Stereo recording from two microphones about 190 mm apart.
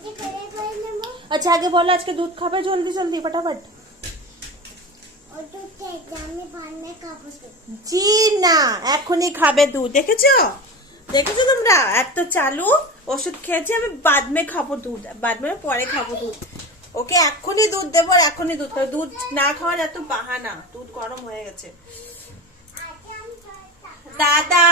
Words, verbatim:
अच्छा आगे बोलो, आज के दूध खावे जल्दी जल्दी फटाफट। और दूध एग्जामे बाद में खाबो जी ना, এখনই খাবে দুধ। দেখেছো দেখেছো তোমরা এত চালু, ওষুধ খেয়েছি আমি बाद में খাবো দুধ, बाद में পরে খাবো দুধ। ওকে এখনই দুধ দেবো, এখনই দুধ খাবে। দুধ না খাওয়ার এত বাহানা, দুধ গরম হয়ে গেছে। দাদা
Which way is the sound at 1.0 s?
20° right (ahead or behind).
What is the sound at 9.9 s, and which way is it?
Speech, 50° left (ahead or behind).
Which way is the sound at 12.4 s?
10° left (ahead or behind).